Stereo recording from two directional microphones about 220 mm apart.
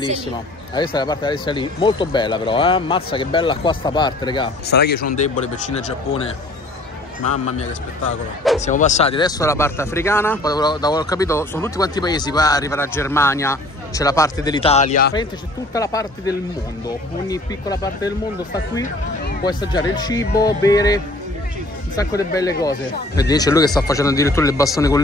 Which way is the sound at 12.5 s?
15° left (ahead or behind).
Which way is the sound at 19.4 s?
20° left (ahead or behind).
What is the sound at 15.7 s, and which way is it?
A man's voice, 15° left (ahead or behind).